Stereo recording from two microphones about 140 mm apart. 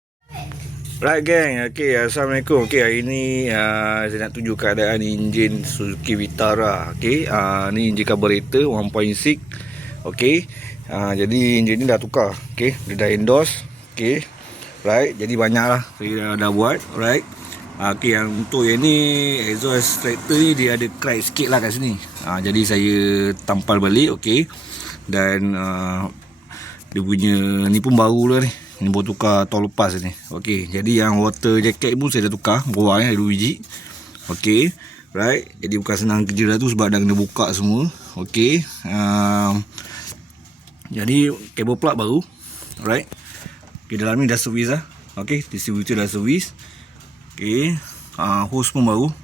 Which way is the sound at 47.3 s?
15° left (ahead or behind).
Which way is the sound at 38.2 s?
10° left (ahead or behind).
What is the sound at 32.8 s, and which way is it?
Speech, 25° left (ahead or behind).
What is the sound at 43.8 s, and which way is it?
Speech, centre (ahead or behind).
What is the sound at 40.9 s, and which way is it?
Speech, 10° left (ahead or behind).